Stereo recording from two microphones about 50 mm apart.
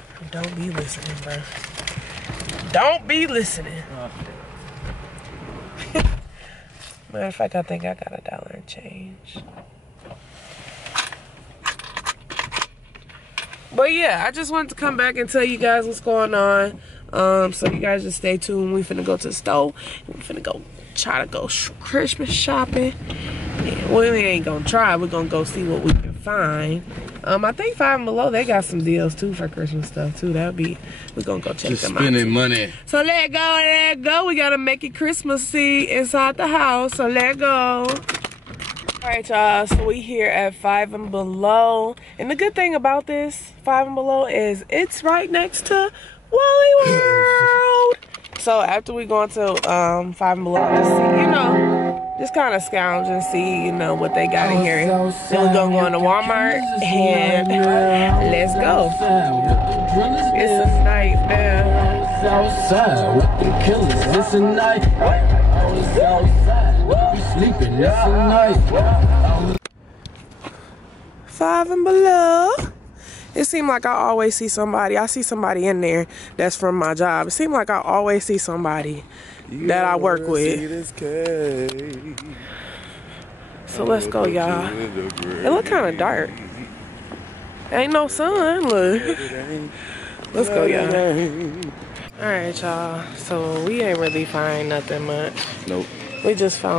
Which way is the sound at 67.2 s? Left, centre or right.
Right.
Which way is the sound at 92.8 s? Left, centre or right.
Centre.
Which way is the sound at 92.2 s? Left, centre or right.
Centre.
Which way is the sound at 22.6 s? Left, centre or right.
Right.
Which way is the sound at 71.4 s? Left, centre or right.
Centre.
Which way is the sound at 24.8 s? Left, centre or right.
Centre.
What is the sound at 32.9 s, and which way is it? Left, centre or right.
Speech, centre.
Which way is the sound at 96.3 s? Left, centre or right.
Left.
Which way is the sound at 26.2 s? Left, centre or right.
Centre.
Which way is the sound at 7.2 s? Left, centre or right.
Centre.